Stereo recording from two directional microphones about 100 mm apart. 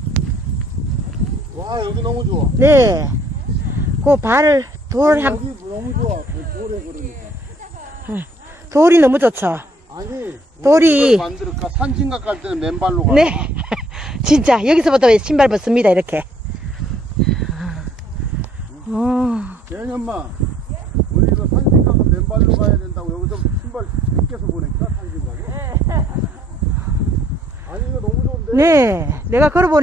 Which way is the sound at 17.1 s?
Centre (ahead or behind).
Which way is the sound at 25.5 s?
30° right (ahead or behind).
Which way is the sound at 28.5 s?
30° right (ahead or behind).